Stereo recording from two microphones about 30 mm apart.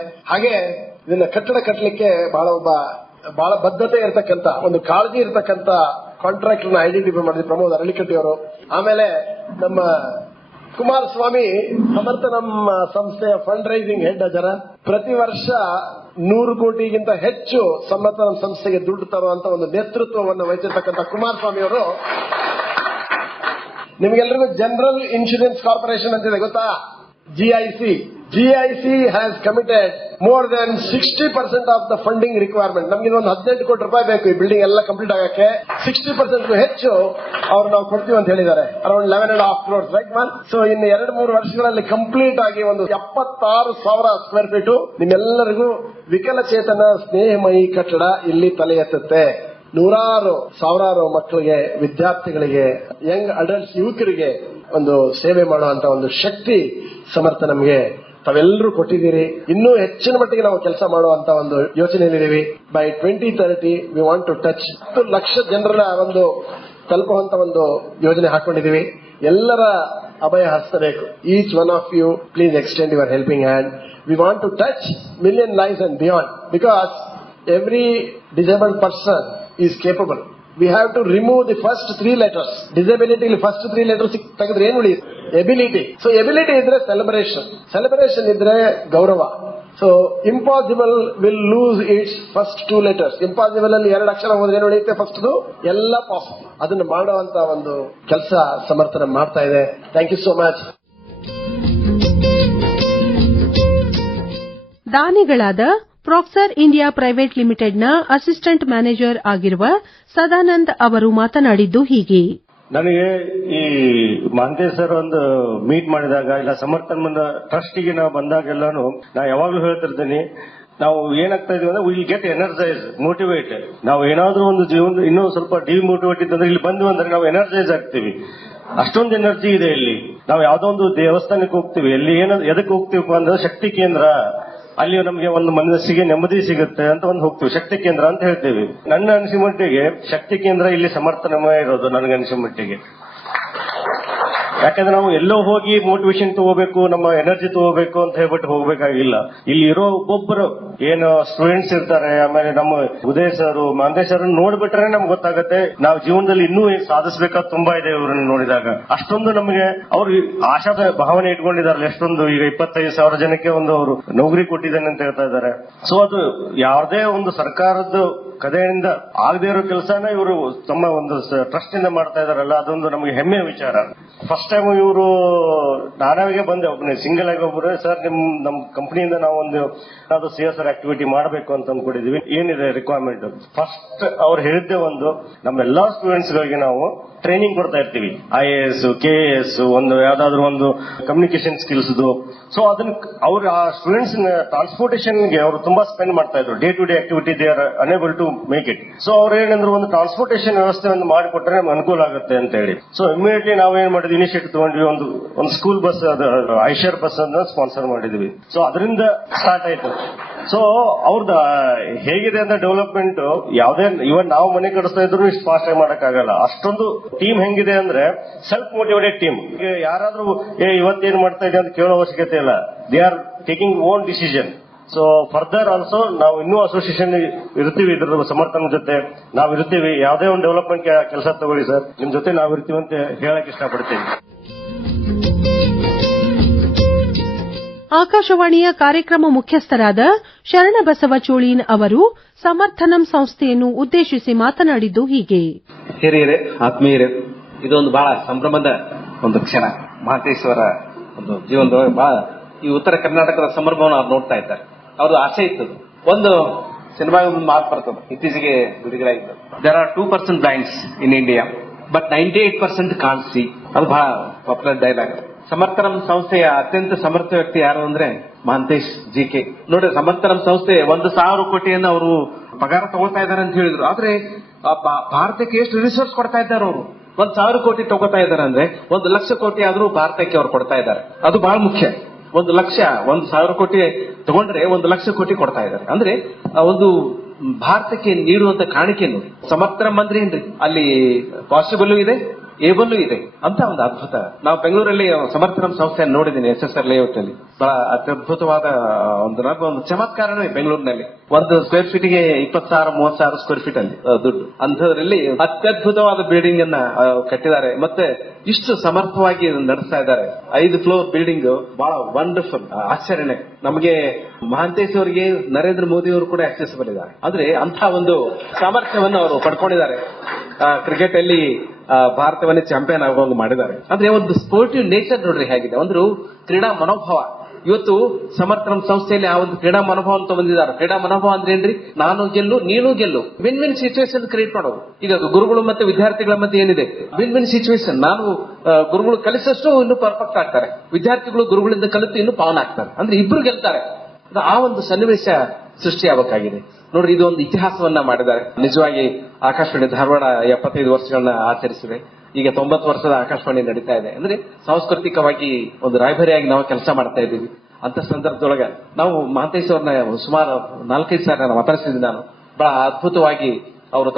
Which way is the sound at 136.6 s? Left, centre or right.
Centre.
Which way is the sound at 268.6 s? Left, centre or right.
Right.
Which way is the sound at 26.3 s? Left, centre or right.
Centre.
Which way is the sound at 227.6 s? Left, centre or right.
Centre.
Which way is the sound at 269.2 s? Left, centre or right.
Centre.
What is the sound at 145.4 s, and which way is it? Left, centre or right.
A man's voice, right.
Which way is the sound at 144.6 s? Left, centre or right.
Centre.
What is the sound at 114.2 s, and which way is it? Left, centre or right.
A man's voice, centre.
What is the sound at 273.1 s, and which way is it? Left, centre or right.
A man's voice, centre.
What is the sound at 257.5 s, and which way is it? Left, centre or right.
A man's voice, centre.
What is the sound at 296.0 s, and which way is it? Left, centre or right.
A man's voice, centre.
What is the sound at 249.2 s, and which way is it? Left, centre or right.
Speech, centre.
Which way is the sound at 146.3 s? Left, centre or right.
Centre.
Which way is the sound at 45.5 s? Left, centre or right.
Centre.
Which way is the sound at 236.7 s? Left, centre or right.
Centre.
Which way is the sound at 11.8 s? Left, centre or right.
Centre.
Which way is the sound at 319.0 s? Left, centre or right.
Centre.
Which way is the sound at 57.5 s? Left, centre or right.
Centre.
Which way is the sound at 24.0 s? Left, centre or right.
Centre.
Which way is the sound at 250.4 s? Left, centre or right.
Centre.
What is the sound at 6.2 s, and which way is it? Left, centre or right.
A man's voice, centre.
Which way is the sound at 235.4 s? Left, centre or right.
Centre.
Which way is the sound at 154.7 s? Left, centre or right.
Centre.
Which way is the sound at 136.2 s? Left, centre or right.
Centre.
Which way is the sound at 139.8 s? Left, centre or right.
Centre.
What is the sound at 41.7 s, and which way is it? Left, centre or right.
A man's voice, centre.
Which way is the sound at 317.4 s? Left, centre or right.
Left.